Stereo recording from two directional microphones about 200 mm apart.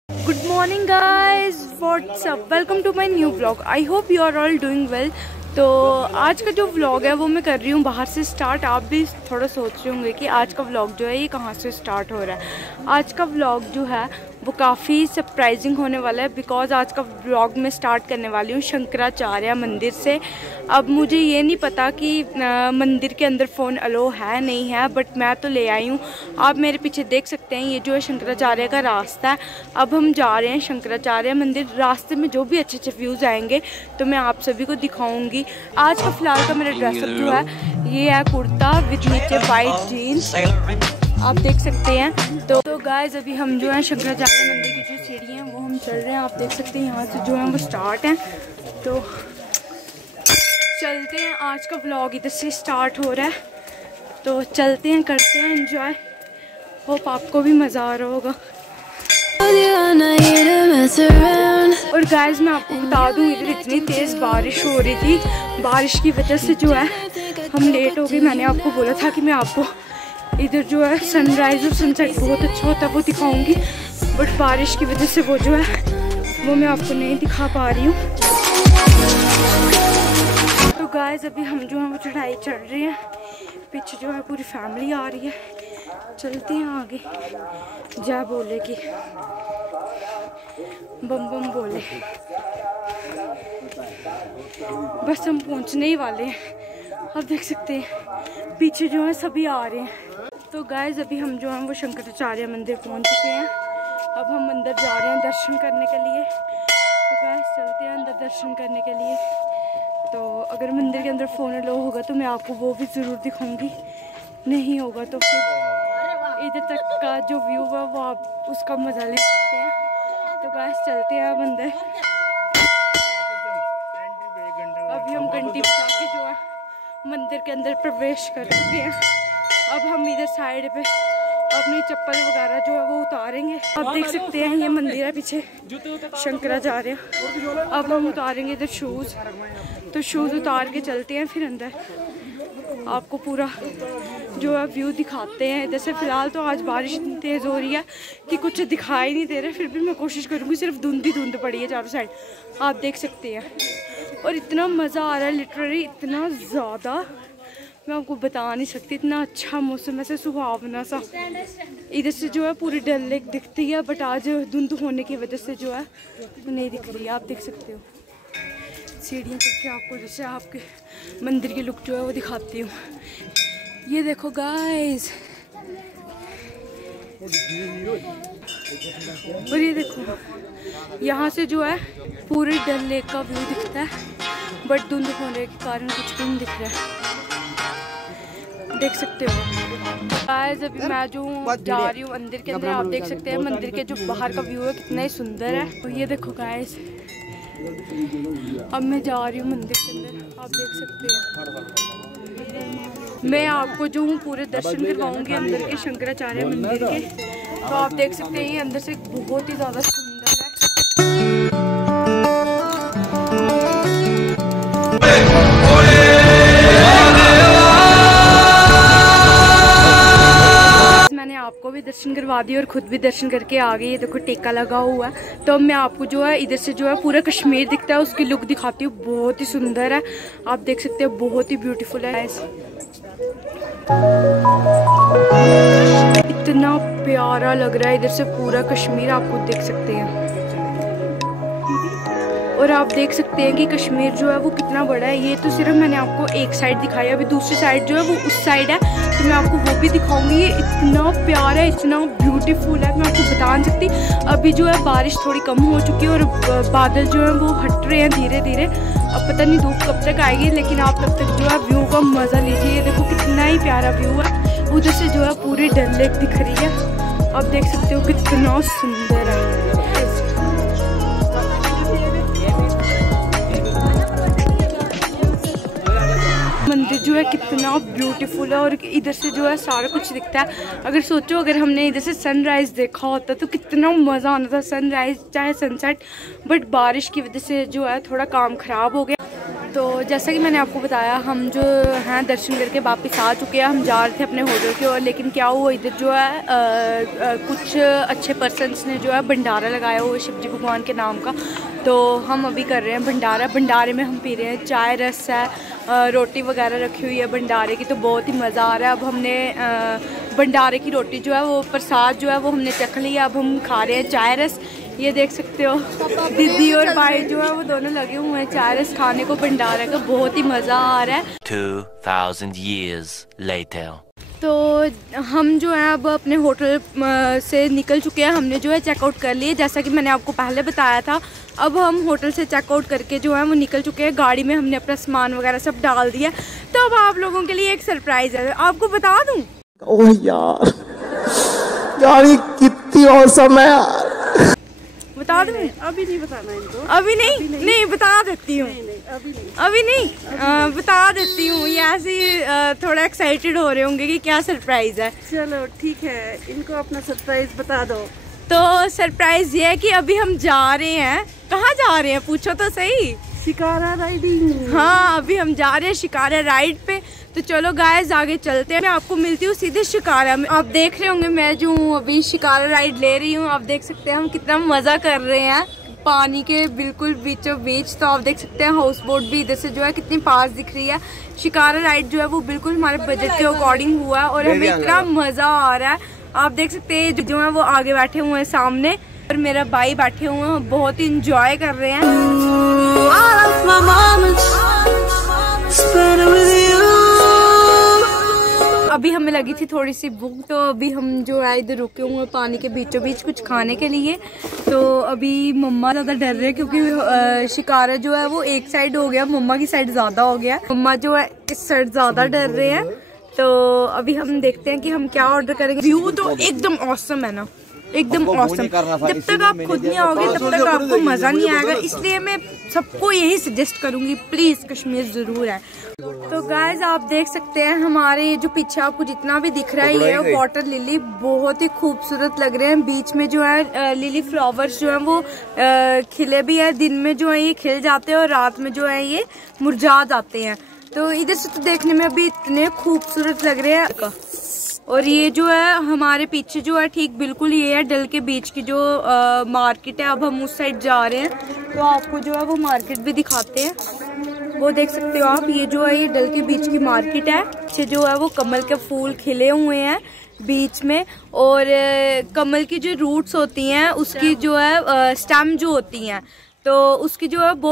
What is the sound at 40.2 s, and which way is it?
Music, centre (ahead or behind).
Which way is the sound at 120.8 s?
10° right (ahead or behind).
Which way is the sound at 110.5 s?
5° right (ahead or behind).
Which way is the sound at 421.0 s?
5° right (ahead or behind).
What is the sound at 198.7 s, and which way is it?
Speech, 5° right (ahead or behind).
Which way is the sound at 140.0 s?
5° right (ahead or behind).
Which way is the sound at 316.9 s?
10° left (ahead or behind).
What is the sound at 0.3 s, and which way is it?
A woman's voice, 10° right (ahead or behind).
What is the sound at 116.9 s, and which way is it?
Speech, 5° right (ahead or behind).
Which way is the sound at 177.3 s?
30° left (ahead or behind).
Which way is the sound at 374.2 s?
10° left (ahead or behind).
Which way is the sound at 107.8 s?
5° right (ahead or behind).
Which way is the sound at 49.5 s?
5° right (ahead or behind).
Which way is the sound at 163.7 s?
5° left (ahead or behind).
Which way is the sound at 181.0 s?
5° right (ahead or behind).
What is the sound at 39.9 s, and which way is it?
Speech, 15° left (ahead or behind).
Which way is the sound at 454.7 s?
15° left (ahead or behind).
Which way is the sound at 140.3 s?
Centre (ahead or behind).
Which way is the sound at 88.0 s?
5° left (ahead or behind).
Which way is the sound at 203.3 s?
5° right (ahead or behind).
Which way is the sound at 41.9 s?
5° right (ahead or behind).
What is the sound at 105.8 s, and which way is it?
Speech, 40° right (ahead or behind).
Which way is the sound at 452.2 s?
5° right (ahead or behind).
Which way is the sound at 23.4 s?
5° right (ahead or behind).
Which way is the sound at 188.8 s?
5° right (ahead or behind).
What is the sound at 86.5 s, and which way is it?
Speech, 5° left (ahead or behind).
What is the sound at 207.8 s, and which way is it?
Speech, centre (ahead or behind).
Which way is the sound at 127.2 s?
Centre (ahead or behind).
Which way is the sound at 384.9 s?
10° right (ahead or behind).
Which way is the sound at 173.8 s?
15° right (ahead or behind).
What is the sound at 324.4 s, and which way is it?
A woman's voice, 5° right (ahead or behind).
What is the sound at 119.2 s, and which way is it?
Bell, 50° right (ahead or behind).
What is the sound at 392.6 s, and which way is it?
Music, centre (ahead or behind).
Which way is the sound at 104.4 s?
5° right (ahead or behind).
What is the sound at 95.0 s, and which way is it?
Speech, centre (ahead or behind).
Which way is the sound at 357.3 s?
15° right (ahead or behind).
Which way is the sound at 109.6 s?
10° right (ahead or behind).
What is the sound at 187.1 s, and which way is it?
Music, centre (ahead or behind).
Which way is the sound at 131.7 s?
Centre (ahead or behind).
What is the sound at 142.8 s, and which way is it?
Speech, centre (ahead or behind).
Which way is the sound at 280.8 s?
5° right (ahead or behind).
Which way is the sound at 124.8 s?
5° right (ahead or behind).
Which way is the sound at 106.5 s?
45° right (ahead or behind).